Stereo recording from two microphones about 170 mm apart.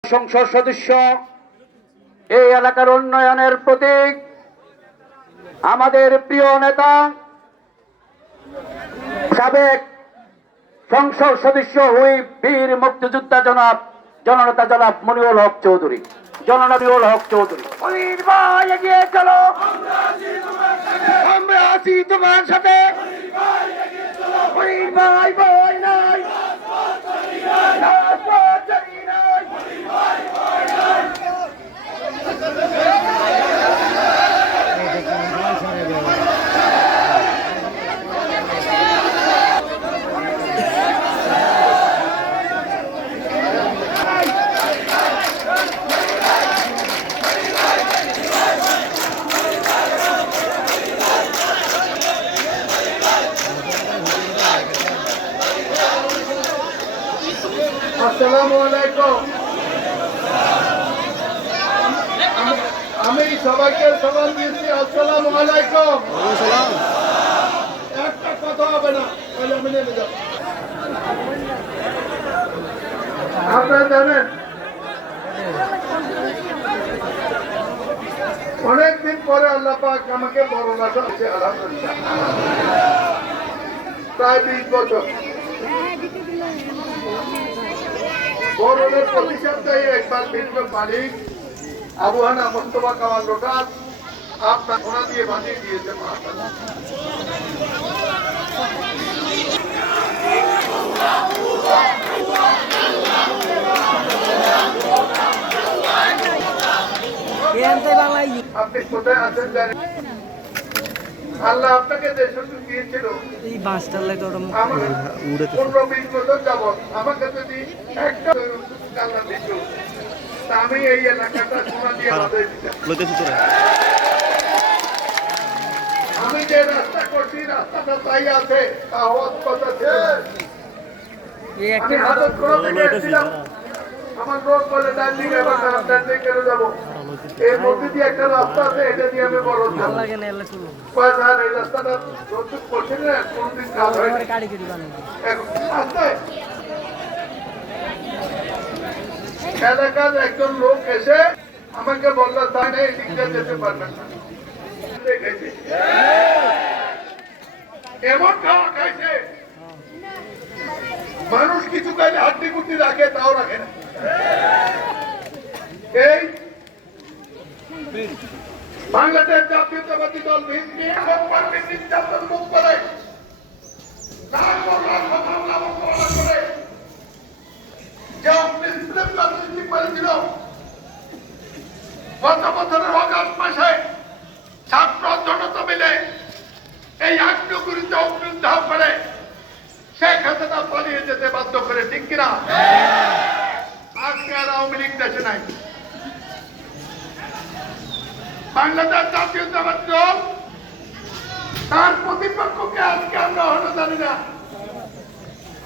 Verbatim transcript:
সংসদ সদস্য এই এলাকার উন্নয়নের প্রতীক আমাদের প্রিয় নেতা সাবেক সংসদ সদস্য হুইপ বীর মুক্তিযোদ্ধা জনাব জননেতা জনাব মনিউল হক চৌধুরী জননেতা হক চৌধুরী মনির ভাই এগিয়ে চলো, আমরা আছি তোমার সাথে। মনির ভাই ভয় নাই, আসসালামু আলাইকুম। আমি সবাইকে সালাম দিয়েছি, আসসালামু আলাইকুম। একটা কথা হবে না, তাহলে আমি নেমে যাব। আপনারা জানেন অনেকদিন পরে আল্লাহ পাক আমাকে বড় রাখা হয়েছে, আলহামদুলিল্লাহ। প্রায় বিশ বছর গরমের প্রতি সপ্তাহে একবার বিভিন্ন মালিক আবহানা মোস্তফা কামাল রোটাস আপনার ওনা দিয়ে বাঁধিয়ে দিয়েছে। আপনি কোথায় আছেন জানেন? আল্লাহ আপনাকে যে সুযোগ দিয়েছিল পনেরো বিশ বছর যাবৎ আমাকে যদি একটা আল্লাহ দিত, আমি এই এলাকাটা সোনা দিয়ে বাঁধিয়ে দিতাম। আমি যে রাস্তা করছি রাস্তাটা তাই আছে, আওয়াজ কথা আমি হাতত করে থেকে এসেছিলাম। আমার রোড বলে ডান দিকে এবার ডান দিকে কেন যাবো? এর মধ্যে দিয়ে একটা রাস্তা আছে, এটা দিয়ে আমি বড় এই রাস্তাটা প্রস্তুত করছি না, কোনদিন কাজ হয় এলাকার একজন লোক এসে আমাকে বললো তাই না এই দিকটা যেতে পারবেন না। এমন খাওয়া খাইছে মানুষ কিছু কাজে হাড্ডি গুড্ডি রাখে, তাও রাখে না। এই বাংলাদেশ জাতীয়তাবাদী দল বিএনপি নির্যাতন মুখ করে গত বছরের অগাস্ট মাসে ছাত্র জনতা মিলে এই আগ্নেয়গিরিতে অগ্নিসংযোগ করে শেখ হাসিনা পালিয়ে যেতে বাধ্য করে, ঠিক কিনা? আজকে আর আওয়ামী লীগ দেশে নাই। বাংলাদেশ জাতীয়তাবাদী দল তার প্রতিপক্ষকে আজকে আমরা হলো জানি না।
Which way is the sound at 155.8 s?
80° right.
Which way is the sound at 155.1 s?
75° right (ahead or behind).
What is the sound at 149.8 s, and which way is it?
A man's voice, 5° right (ahead or behind).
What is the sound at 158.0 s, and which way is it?
A man's voice, 70° right (ahead or behind).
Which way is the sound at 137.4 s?
10° right (ahead or behind).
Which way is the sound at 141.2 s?
10° left (ahead or behind).